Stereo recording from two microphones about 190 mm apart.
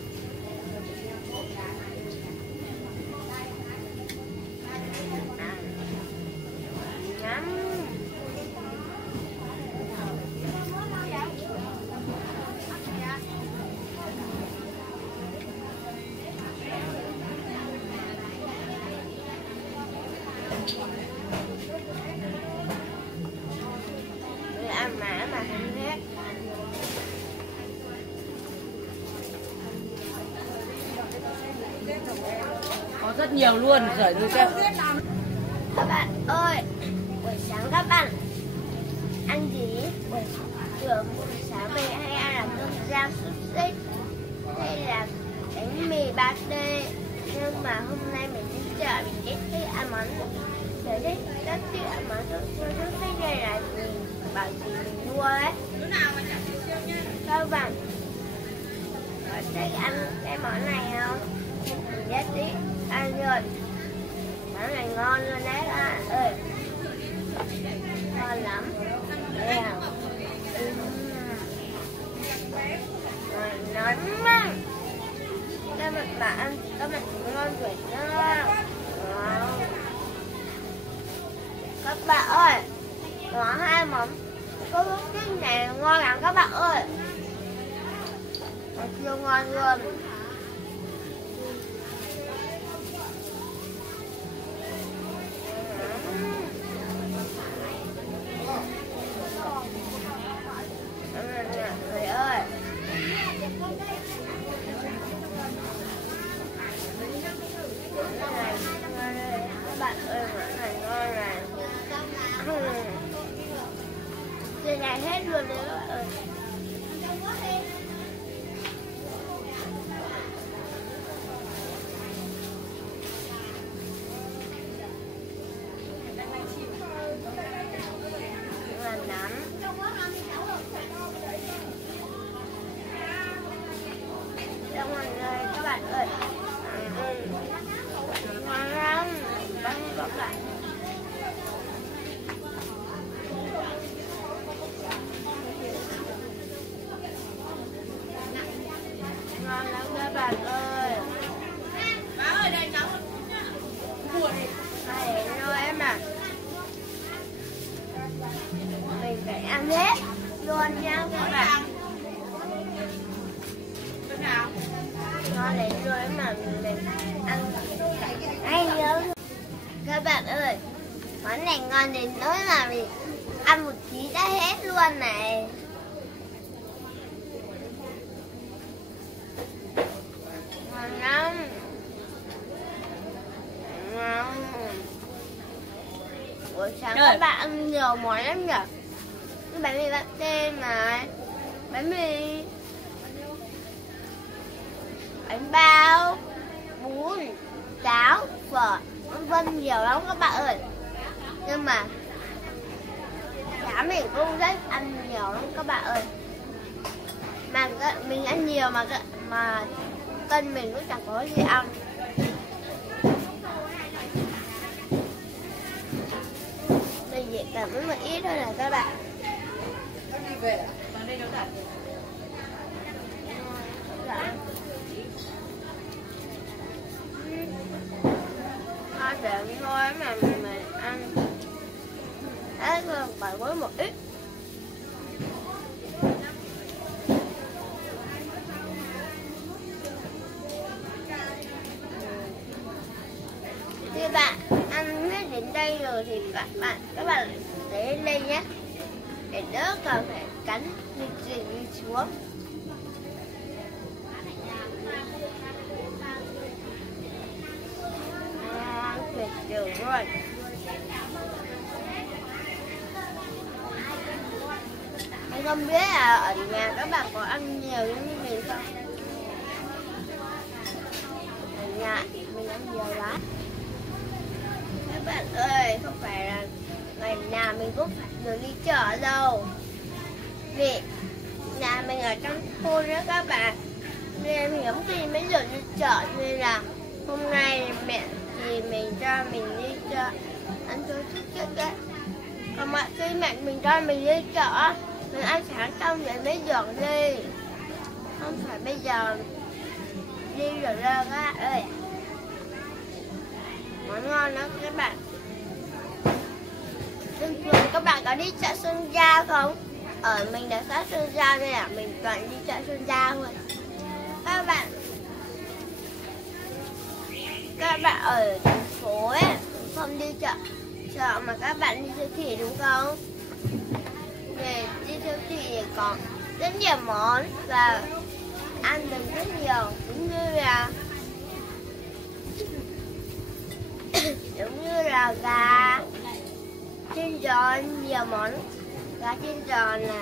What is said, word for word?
Rất nhiều luôn, rời tôi xem. Các bạn ơi, buổi sáng các bạn ăn gì? Buổi chiều buổi sáng mình hay ăn là cơm rang xúc xích hay là bánh mì ba tê. Nhưng mà hôm nay mình đi chợ mình rất thích ăn món mình thích rất thích ăn món xúc xích này là mình bảo gì mình mua đấy. Các bạn có thích ăn cái món này không? Mình rất thích ăn rồi, món này ngon luôn đấy các bạn ơi, ngon lắm. Đây à, ngon lắm. Các bạn mà ăn, các bạn ngon tuyệt đó. Các bạn ơi, có hai món có cái này ngon lắm các bạn ơi, siêu ngon luôn. Thầy ơi, các bạn ơi, món này ngon này, cái này hết luôn đấy các bạn ơi. Ngon lắm. Xong rồi các bạn ơi, ngon lắm, bánh các bạn. Ngon lắm các bạn ơi. Má ơi đây cháu mua đi. Này rồi em à, mình phải ăn hết luôn nha các bạn. Ngon đấy rồi mà mình ăn hay nhớ. Các bạn ơi, món này ngon đến nỗi mà mình ăn một tí đã hết luôn này. Ngon lắm. Ngon. Buổi sáng Rồi. các bạn ăn nhiều món lắm nhỉ? Cái bánh mì pate này, bánh mì, bánh bao, bún, cháo, phở, vân vân nhiều lắm các bạn ơi. Nhưng mà chả mình cũng rất ăn nhiều lắm các bạn ơi. Mà mình ăn nhiều mà mà cân mình cũng chẳng có gì ăn. Mình chỉ cần rất là ít thôi là các bạn. Ăn để thôi mà mình, mình ăn hết rồi phải với một ít. Khi bạn ăn hết đến đây rồi thì các bạn các bạn để lên đây nhé, để đỡ cần phải cắn như gì như xuống. À, tuyệt vời luôn. Mình không biết là ở nhà các bạn có ăn nhiều như mình không? Ở nhà mình ăn nhiều lắm. Các bạn ơi, không phải là ngày nào mình cũng phải được đi chợ đâu. Vì nhà mình ở trong thôn đó các bạn, nên mình không thì mới được đi chợ. Nên là hôm nay mẹ thì mình cho mình đi chợ ăn cho chút chút đấy. Còn mọi khi mẹ mình cho mình đi chợ, mình ăn sáng xong rồi mới dọn đi. Không phải bây giờ đi rồi ra các bạn ơi. Món ngon lắm các bạn. Thường thường các bạn có đi chợ Sơn Gia không? Ở mình đã sát Sơn Gia nên là mình toàn đi chợ Sơn Gia thôi. Các bạn Các bạn ở thành phố ấy không đi chợ chợ mà các bạn đi siêu thị đúng không? Để đi siêu thị có rất nhiều món và ăn được rất nhiều, cũng như là giống như là gà chiên giòn, nhiều món gà chiên giòn là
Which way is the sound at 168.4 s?
5° left (ahead or behind).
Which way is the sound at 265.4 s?
Centre (ahead or behind).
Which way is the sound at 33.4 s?
50° right (ahead or behind).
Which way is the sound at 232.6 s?
Centre (ahead or behind).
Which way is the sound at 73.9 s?
10° left (ahead or behind).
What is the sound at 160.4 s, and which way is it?
A child's voice, 5° left (ahead or behind).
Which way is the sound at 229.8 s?
Centre (ahead or behind).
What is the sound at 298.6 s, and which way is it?
A woman's voice, centre (ahead or behind).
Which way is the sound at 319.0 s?
Centre (ahead or behind).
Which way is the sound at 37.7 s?
10° left (ahead or behind).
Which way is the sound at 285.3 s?
5° right (ahead or behind).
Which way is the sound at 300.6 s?
Centre (ahead or behind).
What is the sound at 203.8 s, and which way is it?
A woman's voice, centre (ahead or behind).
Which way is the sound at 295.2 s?
Centre (ahead or behind).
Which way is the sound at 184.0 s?
Centre (ahead or behind).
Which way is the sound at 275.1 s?
Centre (ahead or behind).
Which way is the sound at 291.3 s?
Centre (ahead or behind).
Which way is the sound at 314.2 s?
Centre (ahead or behind).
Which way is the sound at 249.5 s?
Centre (ahead or behind).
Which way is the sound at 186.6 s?
5° left (ahead or behind).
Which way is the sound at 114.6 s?
10° left (ahead or behind).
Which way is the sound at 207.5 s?
Centre (ahead or behind).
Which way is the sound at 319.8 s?
Centre (ahead or behind).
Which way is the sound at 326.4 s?
Centre (ahead or behind).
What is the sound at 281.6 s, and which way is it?
Speech, centre (ahead or behind).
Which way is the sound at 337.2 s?
Centre (ahead or behind).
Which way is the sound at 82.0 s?
10° left (ahead or behind).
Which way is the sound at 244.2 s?
5° left (ahead or behind).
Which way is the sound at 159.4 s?
5° left (ahead or behind).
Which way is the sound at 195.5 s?
Centre (ahead or behind).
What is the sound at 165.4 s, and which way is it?
A child's voice, 5° left (ahead or behind).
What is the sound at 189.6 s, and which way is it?
A woman's voice, centre (ahead or behind).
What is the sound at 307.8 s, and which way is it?
A woman's voice, centre (ahead or behind).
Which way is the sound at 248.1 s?
Centre (ahead or behind).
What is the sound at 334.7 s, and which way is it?
A child's voice, centre (ahead or behind).